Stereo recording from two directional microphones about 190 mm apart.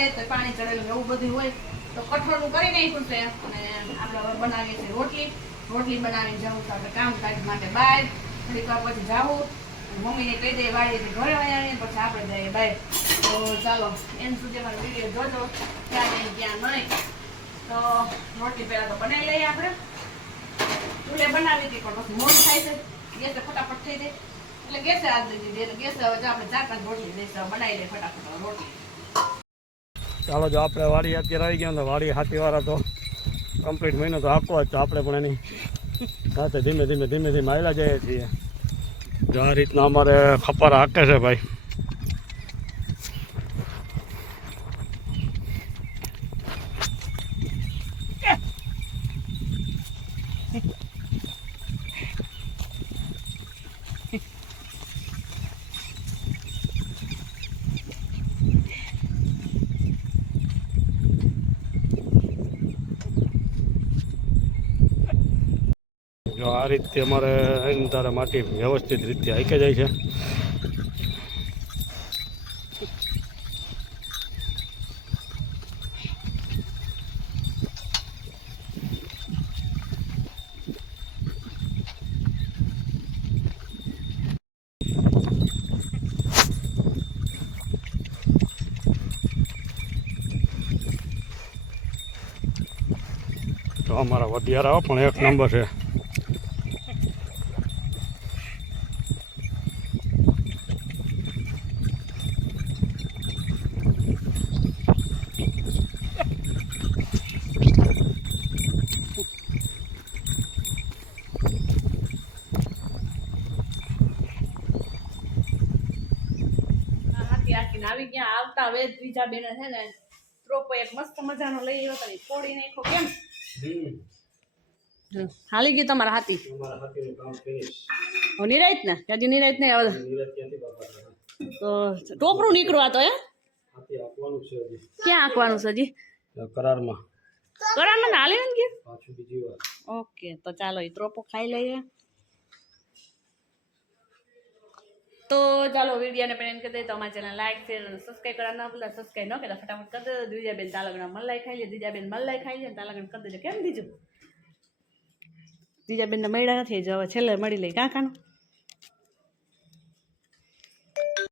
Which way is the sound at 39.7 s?
30° left (ahead or behind).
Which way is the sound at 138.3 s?
10° right (ahead or behind).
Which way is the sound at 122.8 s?
25° right (ahead or behind).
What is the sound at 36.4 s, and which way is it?
Speech, 20° left (ahead or behind).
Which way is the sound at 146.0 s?
Centre (ahead or behind).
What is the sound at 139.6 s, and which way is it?
Speech, centre (ahead or behind).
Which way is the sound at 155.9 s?
15° right (ahead or behind).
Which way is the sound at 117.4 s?
15° right (ahead or behind).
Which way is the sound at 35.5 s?
75° right (ahead or behind).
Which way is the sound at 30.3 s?
15° left (ahead or behind).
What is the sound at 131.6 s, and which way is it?
Speech, 20° right (ahead or behind).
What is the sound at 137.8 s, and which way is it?
A woman's voice, 5° right (ahead or behind).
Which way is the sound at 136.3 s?
15° left (ahead or behind).